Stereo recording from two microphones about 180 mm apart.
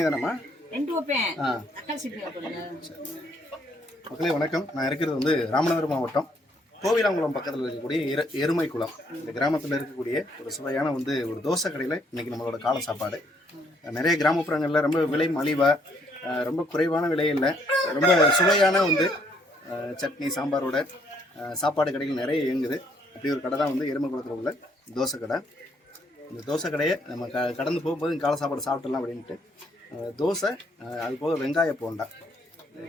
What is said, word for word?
மக்களே வணக்கம். நான் இருக்கிறது வந்து ராமநாதபுரம் மாவட்டம் கோவிலாங்குளம் பக்கத்தில் இருக்கக்கூடிய எரு எருமைக்குளம் இந்த கிராமத்தில் இருக்கக்கூடிய ஒரு சுவையான வந்து ஒரு தோசை கடையில் இன்றைக்கி நம்மளோட காலை சாப்பாடு. நிறைய கிராமப்புறங்களில் ரொம்ப விலை மலிவாக ரொம்ப குறைவான விலையில் ரொம்ப சுவையான வந்து சட்னி சாம்பாரோட சாப்பாடு கடைகள் நிறைய இயங்குது. அப்படி ஒரு கடை தான் வந்து எருமைக்குளத்தில் உள்ள தோசை கடை. இந்த தோசை கடையை நம்ம க கடந்து போகும்போது காலை சாப்பாடு சாப்பிட்டுலாம் அப்படின்ட்டு தோசை, அது போக வெங்காய போண்டா,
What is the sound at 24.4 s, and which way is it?
Speech, 5° left (ahead or behind).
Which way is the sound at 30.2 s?
Centre (ahead or behind).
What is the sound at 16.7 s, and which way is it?
Speech, 5° left (ahead or behind).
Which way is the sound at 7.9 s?
Centre (ahead or behind).